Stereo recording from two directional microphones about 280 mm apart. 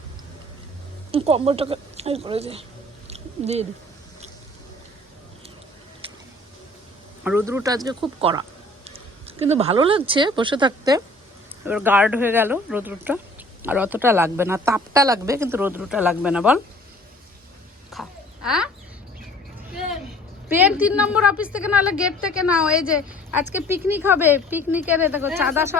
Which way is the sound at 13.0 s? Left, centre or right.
Centre.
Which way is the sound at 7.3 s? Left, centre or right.
Centre.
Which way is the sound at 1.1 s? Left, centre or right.
Right.